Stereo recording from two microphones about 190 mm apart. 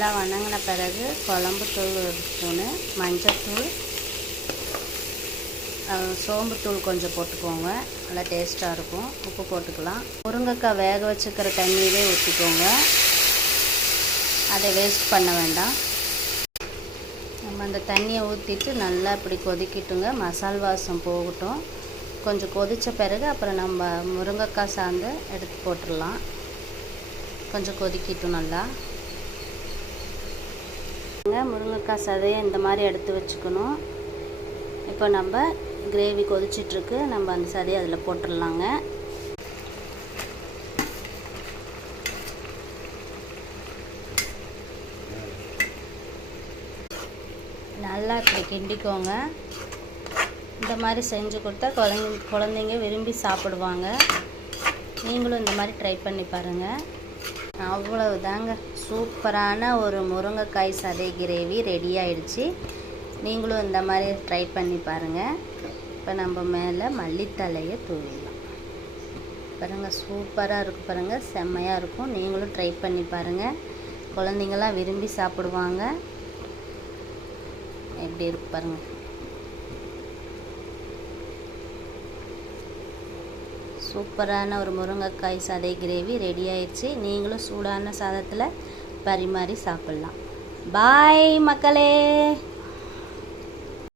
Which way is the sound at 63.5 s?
15° right (ahead or behind).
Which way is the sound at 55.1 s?
10° right (ahead or behind).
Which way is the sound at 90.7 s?
20° right (ahead or behind).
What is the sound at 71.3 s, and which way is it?
Speech, 10° right (ahead or behind).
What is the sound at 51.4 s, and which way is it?
Speech, 10° right (ahead or behind).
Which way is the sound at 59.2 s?
10° right (ahead or behind).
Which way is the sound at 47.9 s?
10° right (ahead or behind).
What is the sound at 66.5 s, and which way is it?
Speech, 15° right (ahead or behind).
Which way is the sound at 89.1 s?
25° right (ahead or behind).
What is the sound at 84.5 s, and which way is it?
Speech, 20° right (ahead or behind).